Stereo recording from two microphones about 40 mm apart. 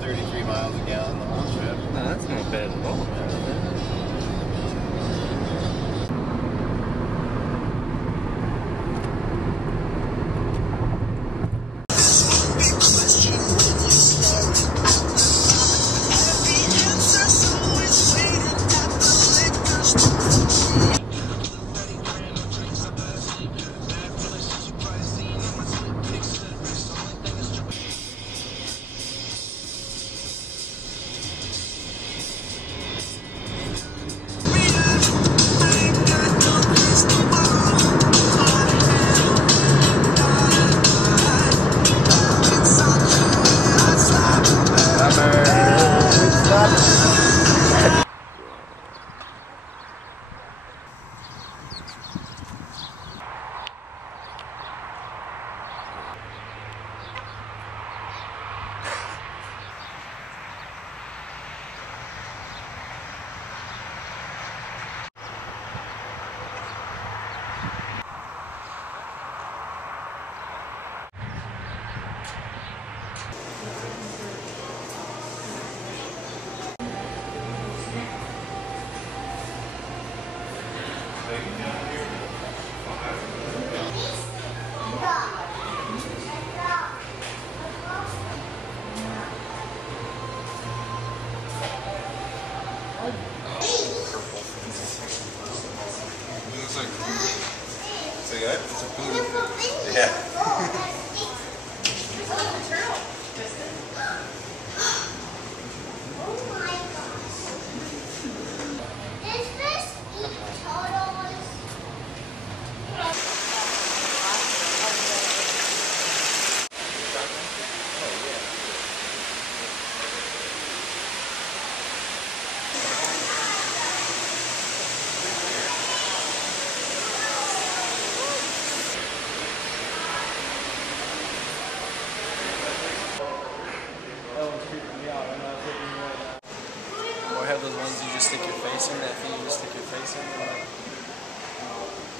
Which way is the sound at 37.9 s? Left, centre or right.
Left.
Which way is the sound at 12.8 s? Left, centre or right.
Left.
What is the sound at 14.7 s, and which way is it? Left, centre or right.
Music, centre.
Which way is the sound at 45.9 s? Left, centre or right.
Right.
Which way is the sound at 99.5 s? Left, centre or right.
Centre.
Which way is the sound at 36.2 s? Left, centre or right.
Left.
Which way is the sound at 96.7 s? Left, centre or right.
Centre.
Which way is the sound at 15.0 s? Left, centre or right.
Centre.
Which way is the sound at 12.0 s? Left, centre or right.
Left.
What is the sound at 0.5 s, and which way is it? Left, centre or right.
Vehicle, right.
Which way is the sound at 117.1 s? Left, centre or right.
Centre.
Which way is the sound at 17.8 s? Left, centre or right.
Left.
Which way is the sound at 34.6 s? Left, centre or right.
Centre.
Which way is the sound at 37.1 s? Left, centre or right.
Left.